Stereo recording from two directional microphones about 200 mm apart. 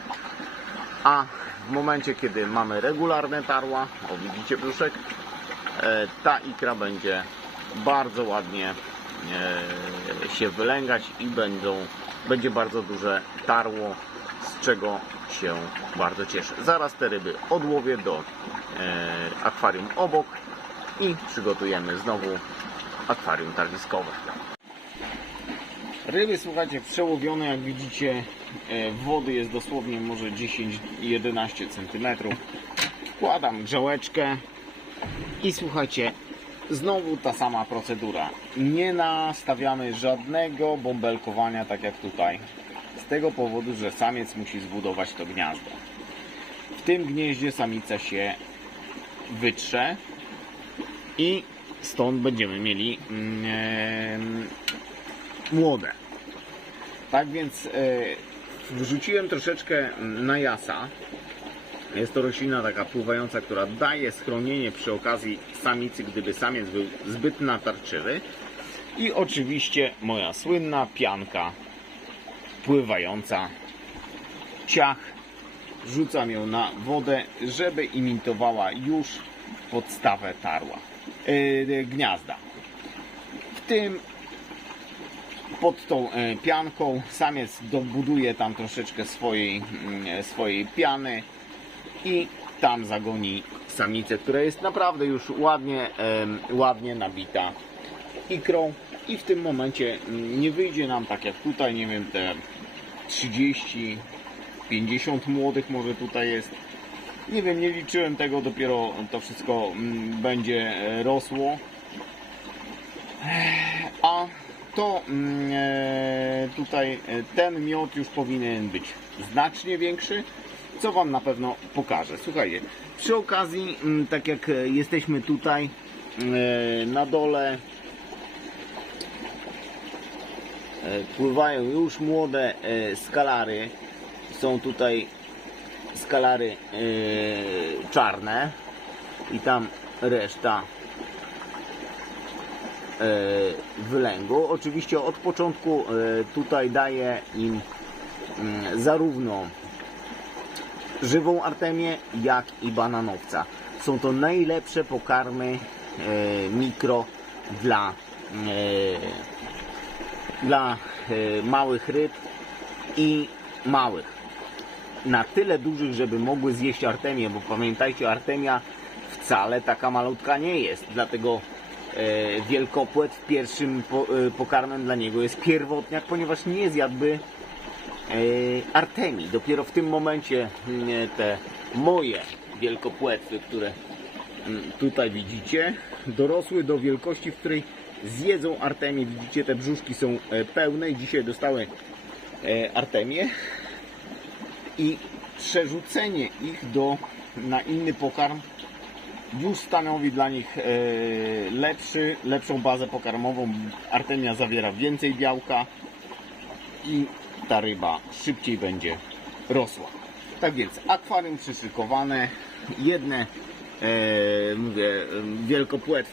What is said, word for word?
A w momencie, kiedy mamy regularne tarła, o widzicie brzuszek, ta ikra będzie bardzo ładnie się wylęgać i będą, będzie bardzo duże tarło, z czego się bardzo cieszę. Zaraz te ryby odłowię do akwarium obok i przygotujemy znowu akwarium tarliskowe. Ryby, słuchajcie, przełowione, jak widzicie, wody jest dosłownie może dziesięć jedenaście centymetrów. Wkładam grzałeczkę i słuchajcie, znowu ta sama procedura. Nie nastawiamy żadnego bąbelkowania, tak jak tutaj. Z tego powodu, że samiec musi zbudować to gniazdo. W tym gnieździe samica się wytrze i stąd będziemy mieli mm, młode. Tak więc e, wrzuciłem troszeczkę najasa. Jest to roślina taka pływająca, która daje schronienie przy okazji samicy, gdyby samiec był zbyt natarczywy. I oczywiście moja słynna pianka pływająca. Ciach. Wrzucam ją na wodę, żeby imitowała już podstawę tarła. Yy, gniazda. W tym pod tą pianką samiec dobuduje tam troszeczkę swojej, swojej piany i tam zagoni samicę, która jest naprawdę już ładnie, ładnie nabita ikrą i w tym momencie nie wyjdzie nam tak jak tutaj, nie wiem, te trzydzieści pięćdziesiąt młodych może tutaj jest. Nie wiem, nie liczyłem tego, dopiero to wszystko będzie rosło. A to tutaj ten miod już powinien być znacznie większy, co Wam na pewno pokażę. Słuchajcie, przy okazji, tak jak jesteśmy tutaj na dole, pływają już młode skalary. Są tutaj skalary czarne i tam reszta wylęgu. Oczywiście od początku tutaj daję im zarówno żywą artemię, jak i bananowca. Są to najlepsze pokarmy mikro dla, dla małych ryb i małych. Na tyle dużych, żeby mogły zjeść artemię, bo pamiętajcie, artemia wcale taka malutka nie jest, dlatego e, wielkopłet w pierwszym po, e, pokarmem dla niego jest pierwotniak, ponieważ nie zjadłby e, artemii. Dopiero w tym momencie e, te moje wielkopłetwy, które e, tutaj widzicie, dorosły do wielkości, w której zjedzą artemię. Widzicie, te brzuszki są e, pełne i dzisiaj dostały e, artemię. I przerzucenie ich do, na inny pokarm już stanowi dla nich e, lepszy, lepszą bazę pokarmową. Artemia zawiera więcej białka i ta ryba szybciej będzie rosła. Tak więc akwarium przyszykowane, jedne e, mówię, wielkopłetwy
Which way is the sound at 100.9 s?
5° left (ahead or behind).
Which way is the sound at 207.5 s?
15° left (ahead or behind).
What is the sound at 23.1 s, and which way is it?
Speech, 10° left (ahead or behind).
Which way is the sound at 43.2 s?
5° left (ahead or behind).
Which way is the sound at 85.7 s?
Centre (ahead or behind).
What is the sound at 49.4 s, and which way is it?
Speech, 5° left (ahead or behind).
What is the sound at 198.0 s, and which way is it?
Speech, 10° left (ahead or behind).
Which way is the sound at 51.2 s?
Centre (ahead or behind).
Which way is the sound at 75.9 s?
Centre (ahead or behind).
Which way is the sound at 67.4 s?
Centre (ahead or behind).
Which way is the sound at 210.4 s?
15° left (ahead or behind).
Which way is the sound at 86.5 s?
Centre (ahead or behind).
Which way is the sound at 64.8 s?
5° left (ahead or behind).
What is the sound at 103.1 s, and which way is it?
Speech, 60° left (ahead or behind).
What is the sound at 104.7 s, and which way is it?
Speech, 5° left (ahead or behind).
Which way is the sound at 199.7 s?
10° left (ahead or behind).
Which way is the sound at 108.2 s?
10° left (ahead or behind).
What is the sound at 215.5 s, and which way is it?
Speech, 15° left (ahead or behind).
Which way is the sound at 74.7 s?
10° left (ahead or behind).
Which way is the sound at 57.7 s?
5° left (ahead or behind).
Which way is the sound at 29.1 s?
5° left (ahead or behind).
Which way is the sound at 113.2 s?
10° left (ahead or behind).